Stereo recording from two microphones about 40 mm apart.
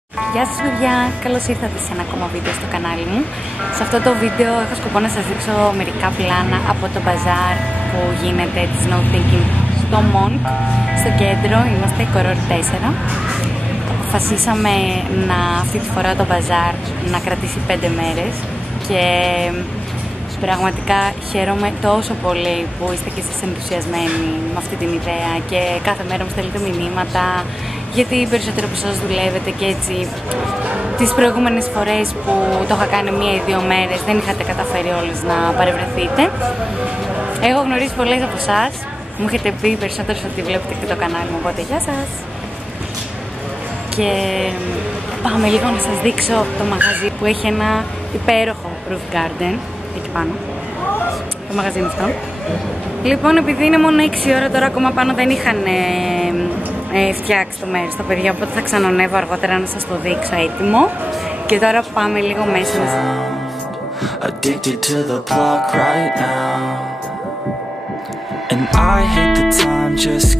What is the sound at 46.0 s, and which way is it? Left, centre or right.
Speech, centre.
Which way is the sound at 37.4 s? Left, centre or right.
Centre.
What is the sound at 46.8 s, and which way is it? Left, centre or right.
Vehicle, right.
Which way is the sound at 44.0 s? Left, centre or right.
Centre.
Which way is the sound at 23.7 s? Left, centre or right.
Centre.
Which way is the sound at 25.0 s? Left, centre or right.
Centre.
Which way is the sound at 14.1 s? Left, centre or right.
Centre.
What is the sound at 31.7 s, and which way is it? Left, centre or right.
A woman's voice, centre.